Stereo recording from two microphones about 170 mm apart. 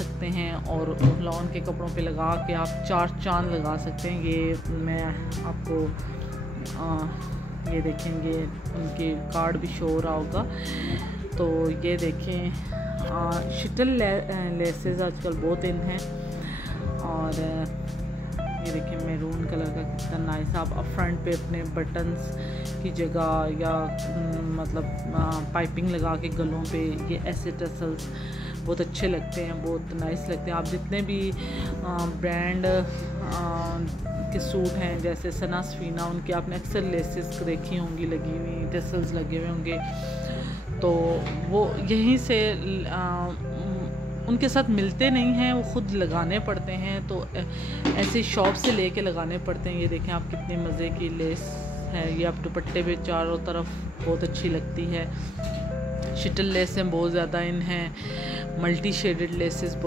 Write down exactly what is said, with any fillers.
सकते हैं और लॉन के कपड़ों पे लगा के आप चार चांद लगा सकते हैं। ये मैं आपको आ, ये देखेंगे उनके कार्ड भी शो हो रहा होगा। तो ये देखें शटल ले, लेसेस आजकल बहुत इन हैं और ये देखें मैरून कलर का कितना नाइस। आप फ्रंट पे अपने बटन्स की जगह या मतलब आ, पाइपिंग लगा के गलों पे ये ऐसे टसल्स बहुत अच्छे लगते हैं, बहुत नाइस लगते हैं। आप जितने भी आ, ब्रांड आ, के सूट हैं जैसे सना सफीना, उनके आपने अक्सर लेसेस देखी होंगी लगी हुई, टसल्स लगे हुए होंगे, तो वो यहीं से आ, उनके साथ मिलते नहीं हैं, वो ख़ुद लगाने पड़ते हैं। तो ऐसे शॉप से लेके लगाने पड़ते हैं। ये देखें आप कितने मज़े की लेस है, ये आप दुपट्टे पे चारों तरफ बहुत अच्छी लगती है। शटल लेसें बहुत ज़्यादा इन हैं, मल्टी शेडेड लेसेस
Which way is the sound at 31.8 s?
5° right (ahead or behind).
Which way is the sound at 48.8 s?
15° right (ahead or behind).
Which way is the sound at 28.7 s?
5° right (ahead or behind).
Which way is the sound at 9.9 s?
15° right (ahead or behind).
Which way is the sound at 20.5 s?
5° right (ahead or behind).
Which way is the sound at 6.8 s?
20° right (ahead or behind).